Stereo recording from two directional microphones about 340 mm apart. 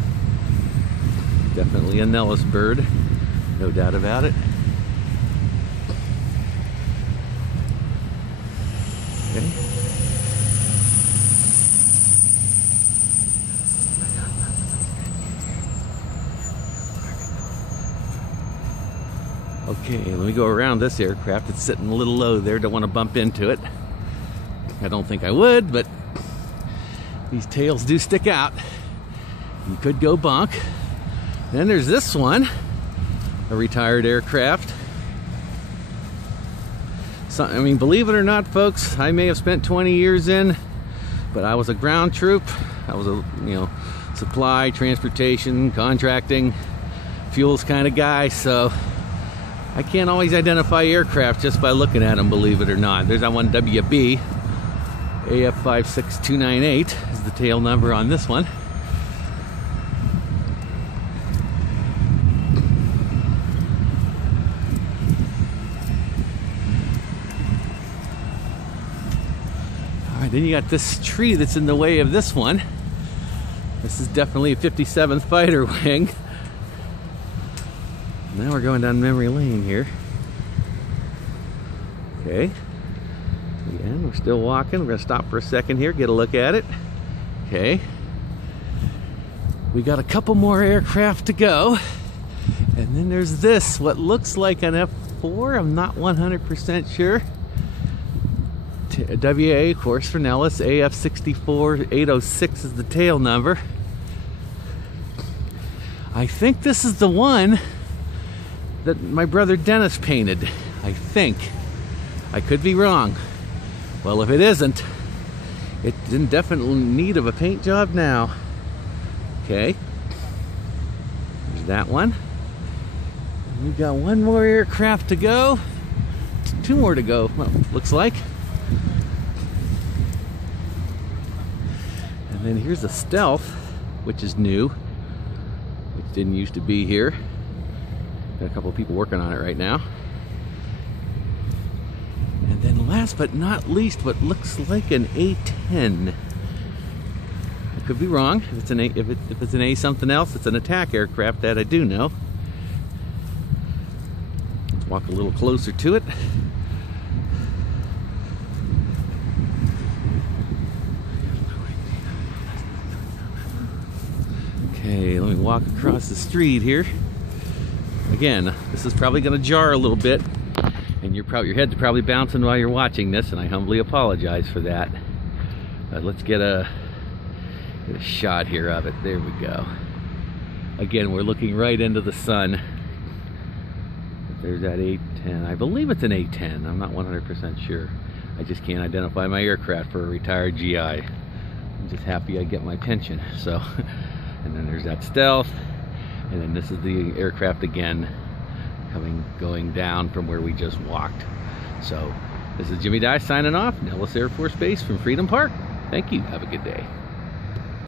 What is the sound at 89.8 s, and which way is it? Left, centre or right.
Speech, centre.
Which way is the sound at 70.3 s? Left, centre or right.
Centre.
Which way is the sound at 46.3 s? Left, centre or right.
Centre.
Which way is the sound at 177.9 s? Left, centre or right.
Centre.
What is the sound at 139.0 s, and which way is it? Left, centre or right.
Speech, centre.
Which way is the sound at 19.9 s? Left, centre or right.
Centre.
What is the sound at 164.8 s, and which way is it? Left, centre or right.
Speech, centre.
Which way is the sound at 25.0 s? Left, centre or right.
Centre.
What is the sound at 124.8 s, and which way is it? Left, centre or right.
Speech, centre.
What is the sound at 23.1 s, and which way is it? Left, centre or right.
Speech, centre.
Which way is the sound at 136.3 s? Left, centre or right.
Centre.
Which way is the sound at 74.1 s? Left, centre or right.
Centre.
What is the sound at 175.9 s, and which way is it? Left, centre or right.
Speech, centre.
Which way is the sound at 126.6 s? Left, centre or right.
Centre.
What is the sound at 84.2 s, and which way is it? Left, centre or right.
Speech, centre.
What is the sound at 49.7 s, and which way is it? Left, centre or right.
Speech, centre.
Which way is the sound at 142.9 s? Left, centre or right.
Centre.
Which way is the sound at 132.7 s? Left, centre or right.
Centre.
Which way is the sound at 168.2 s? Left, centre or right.
Centre.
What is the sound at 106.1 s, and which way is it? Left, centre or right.
Speech, centre.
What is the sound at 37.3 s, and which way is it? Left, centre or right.
Speech, centre.